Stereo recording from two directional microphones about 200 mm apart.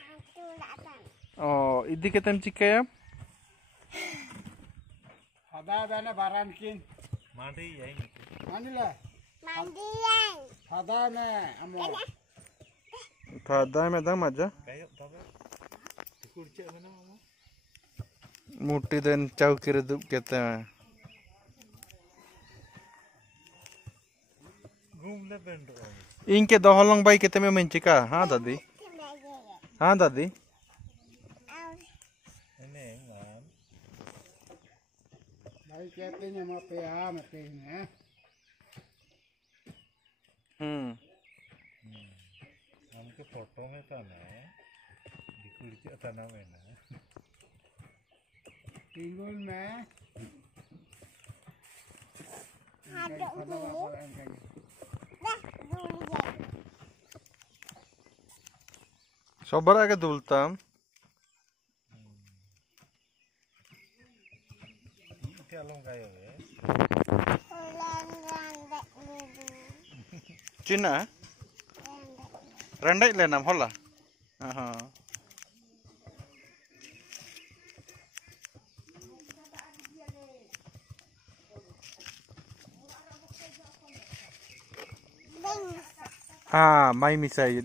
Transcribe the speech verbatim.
Oh, idi ketem cikayam? Ada ada baran kin. Mandi yang. Mandi lah. Mandi yang. Ada me amo. Ada me dah maja. Kayak apa? Dikurcek mana amo? Muti dan cau kira tu ketem. Gumle bendo. Inke doholong bayi ketem yang mencika, ha tadi? Ha tadi? कहते हैं हम पे आ मत हैं हम्म हमके photo में था ना दिखुड़ था ना में ना टिंगुल में ada sobar aja dultam Cina? Rendek lenam hola. Aha. Ah, mai misai.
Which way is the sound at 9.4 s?
10° right (ahead or behind).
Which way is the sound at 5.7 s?
55° right (ahead or behind).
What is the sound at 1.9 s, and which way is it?
A man's voice, 10° left (ahead or behind).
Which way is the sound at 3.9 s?
35° right (ahead or behind).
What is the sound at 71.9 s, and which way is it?
Chicken, 5° right (ahead or behind).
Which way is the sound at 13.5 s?
15° left (ahead or behind).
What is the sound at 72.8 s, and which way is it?
Speech, 25° right (ahead or behind).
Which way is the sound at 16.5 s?
25° right (ahead or behind).